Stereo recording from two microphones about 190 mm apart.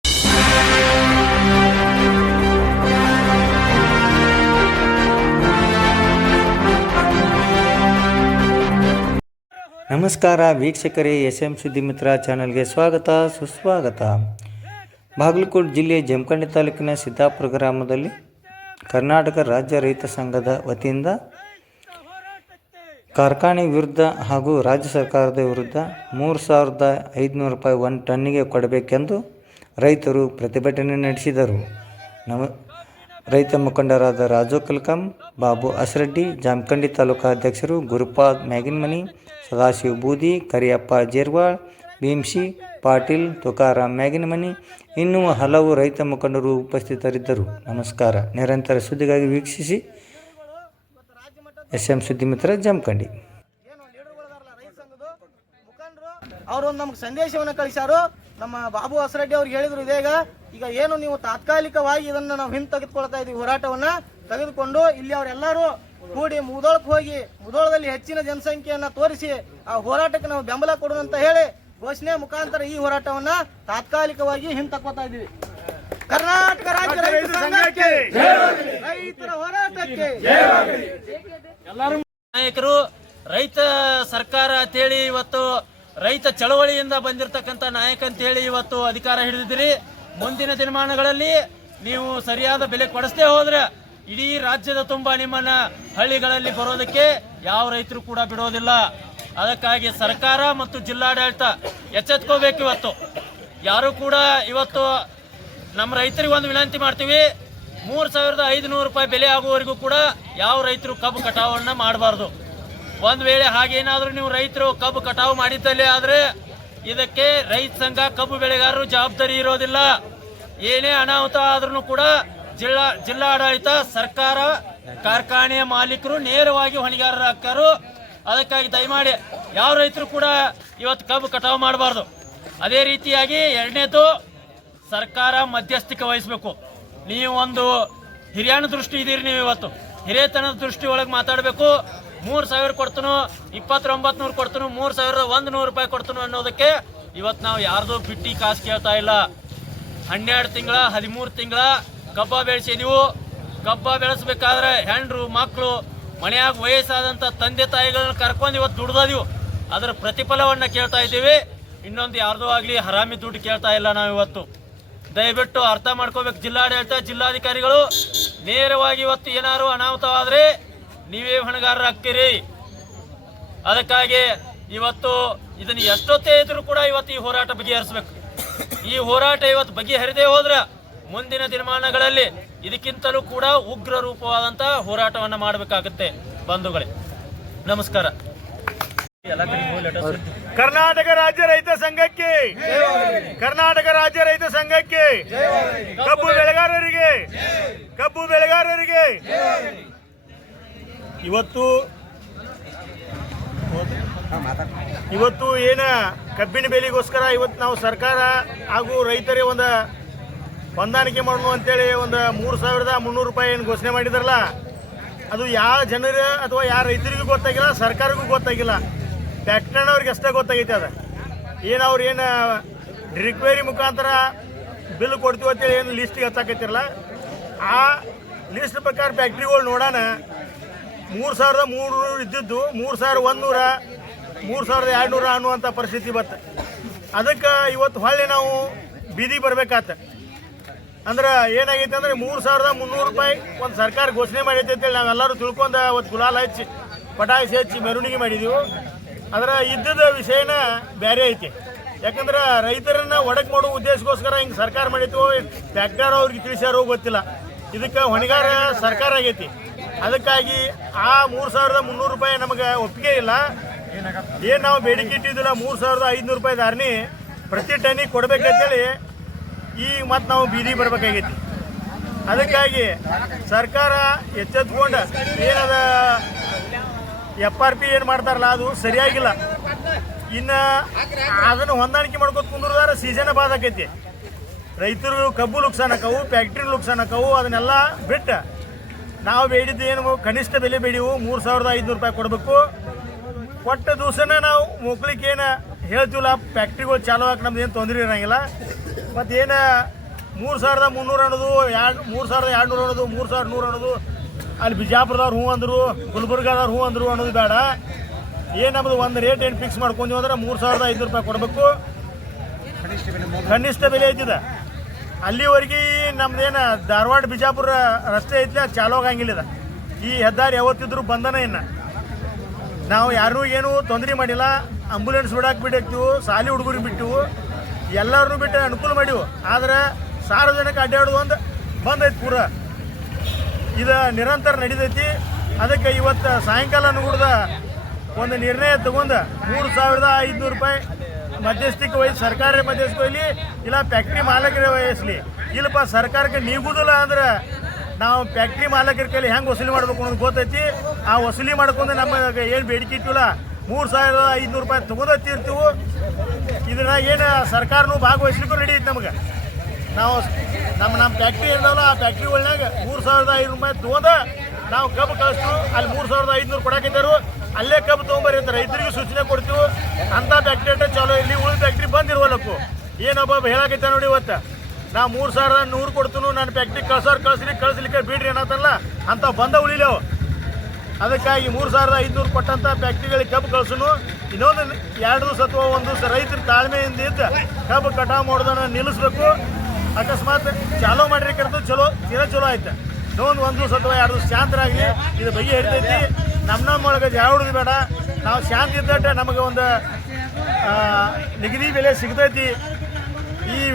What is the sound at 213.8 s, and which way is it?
Speech, 10° left (ahead or behind).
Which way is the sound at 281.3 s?
10° left (ahead or behind).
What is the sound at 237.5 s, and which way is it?
A man's voice, 10° left (ahead or behind).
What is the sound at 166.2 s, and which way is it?
A man's voice, 5° right (ahead or behind).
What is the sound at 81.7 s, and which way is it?
Speech, 5° right (ahead or behind).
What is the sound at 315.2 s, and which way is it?
Speech, 10° left (ahead or behind).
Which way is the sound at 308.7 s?
10° left (ahead or behind).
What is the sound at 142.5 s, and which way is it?
A man's voice, 5° right (ahead or behind).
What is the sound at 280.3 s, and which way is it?
Speech, 10° left (ahead or behind).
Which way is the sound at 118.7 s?
5° right (ahead or behind).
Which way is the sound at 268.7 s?
10° left (ahead or behind).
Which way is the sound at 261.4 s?
5° left (ahead or behind).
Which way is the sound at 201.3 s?
35° left (ahead or behind).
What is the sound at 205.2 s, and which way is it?
Speech, 10° left (ahead or behind).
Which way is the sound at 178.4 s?
35° left (ahead or behind).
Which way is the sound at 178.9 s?
Centre (ahead or behind).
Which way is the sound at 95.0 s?
15° right (ahead or behind).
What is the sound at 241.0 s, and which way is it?
A man's voice, 10° left (ahead or behind).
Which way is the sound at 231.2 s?
10° left (ahead or behind).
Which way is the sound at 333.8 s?
10° left (ahead or behind).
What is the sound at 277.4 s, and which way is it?
Speech, 10° left (ahead or behind).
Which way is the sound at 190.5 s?
10° left (ahead or behind).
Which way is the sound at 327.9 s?
15° left (ahead or behind).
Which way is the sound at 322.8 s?
10° left (ahead or behind).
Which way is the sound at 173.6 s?
Centre (ahead or behind).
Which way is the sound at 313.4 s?
10° left (ahead or behind).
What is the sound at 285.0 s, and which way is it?
A man's voice, 10° left (ahead or behind).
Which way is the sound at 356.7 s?
15° left (ahead or behind).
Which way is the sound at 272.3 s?
10° left (ahead or behind).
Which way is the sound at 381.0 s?
5° left (ahead or behind).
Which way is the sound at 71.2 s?
Centre (ahead or behind).